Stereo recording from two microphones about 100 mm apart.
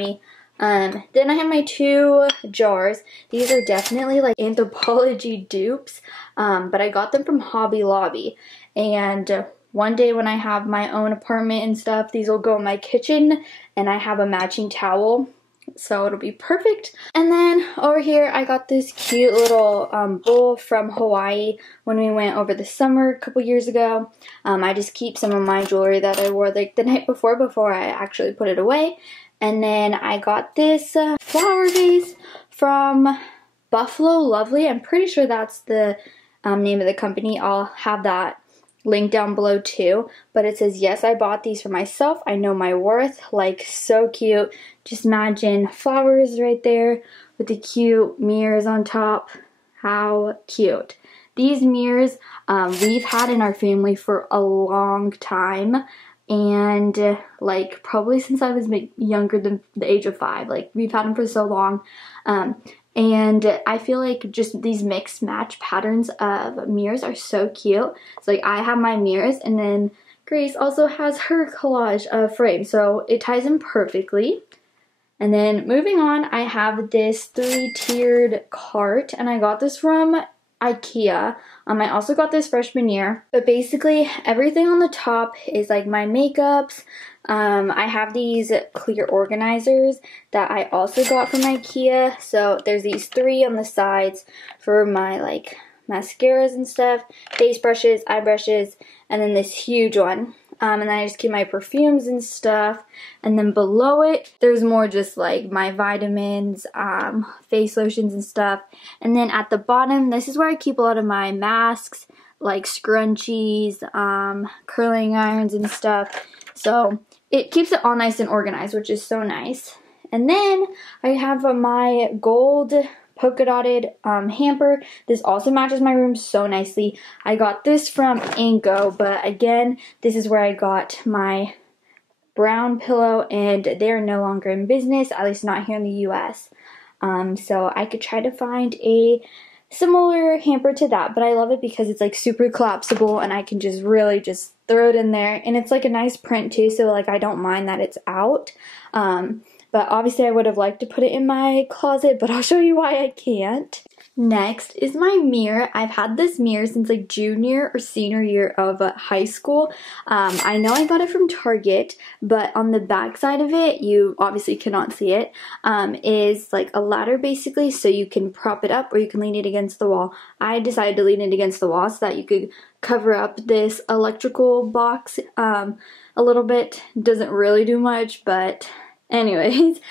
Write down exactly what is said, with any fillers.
Um, then I have my two jars. These are definitely like Anthropologie dupes, um, but I got them from Hobby Lobby. And uh, one day when I have my own apartment and stuff, these will go in my kitchen, and I have a matching towel, so it'll be perfect. And then over here I got this cute little um, bowl from Hawaii when we went over the summer a couple years ago. Um, I just keep some of my jewelry that I wore like the night before before I actually put it away. And then I got this uh, flower vase from Buffalo Lovely. I'm pretty sure that's the um, name of the company. I'll have that link down below too. But it says, yes, I bought these for myself. I know my worth. Like, so cute. Just imagine flowers right there with the cute mirrors on top. How cute. These mirrors um, we've had in our family for a long time. And uh, like probably since I was younger than the age of five. Like, we've had them for so long. Um, and I feel like just these mixed match patterns of mirrors are so cute. So like I have my mirrors, and then Grace also has her collage of frames. So it ties in perfectly. And then moving on, I have this three-tiered cart, and I got this from IKEA. Um, I also got this freshman year, but basically everything on the top is like my makeups. Um, I have these clear organizers that I also got from IKEA. So there's these three on the sides for my like mascaras and stuff, face brushes, eye brushes, and then this huge one. Um, and then I just keep my perfumes and stuff. And then below it, there's more just like my vitamins, um, face lotions and stuff. And then at the bottom, this is where I keep a lot of my masks, like scrunchies, um, curling irons and stuff. So it keeps it all nice and organized, which is so nice. And then I have uh, my gold polka dotted um, hamper. This also matches my room so nicely. I got this from Anko, but again, this is where I got my brown pillow, and they are no longer in business, at least not here in the U S Um, so I could try to find a similar hamper to that, but I love it because it's like super collapsible, and I can just really just throw it in there, and it's like a nice print too, so like I don't mind that it's out. Um, But obviously I would have liked to put it in my closet, but I'll show you why I can't. Next is my mirror. I've had this mirror since like junior or senior year of uh, high school. Um, I know I got it from Target, but on the back side of it, you obviously cannot see it, um, is like a ladder basically, so you can prop it up or you can lean it against the wall. I decided to lean it against the wall so that you could cover up this electrical box um, a little bit. Doesn't really do much, but anyways,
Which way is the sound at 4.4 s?
20° left (ahead or behind).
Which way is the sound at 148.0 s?
35° left (ahead or behind).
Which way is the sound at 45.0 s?
10° left (ahead or behind).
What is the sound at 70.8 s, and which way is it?
A woman's voice, 5° left (ahead or behind).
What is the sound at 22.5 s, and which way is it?
Speech, 5° left (ahead or behind).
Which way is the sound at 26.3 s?
15° left (ahead or behind).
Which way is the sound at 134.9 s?
15° left (ahead or behind).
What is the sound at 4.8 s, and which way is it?
A woman's voice, 35° left (ahead or behind).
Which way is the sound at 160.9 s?
30° left (ahead or behind).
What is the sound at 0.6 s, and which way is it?
Speech, 5° left (ahead or behind).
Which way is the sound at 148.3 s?
20° left (ahead or behind).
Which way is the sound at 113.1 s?
10° right (ahead or behind).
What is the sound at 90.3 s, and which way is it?
Speech, 10° left (ahead or behind).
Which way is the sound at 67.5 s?
Centre (ahead or behind).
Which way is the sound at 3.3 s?
Centre (ahead or behind).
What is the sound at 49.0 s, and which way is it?
Speech, 25° left (ahead or behind).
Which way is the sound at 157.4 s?
30° left (ahead or behind).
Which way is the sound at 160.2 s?
Centre (ahead or behind).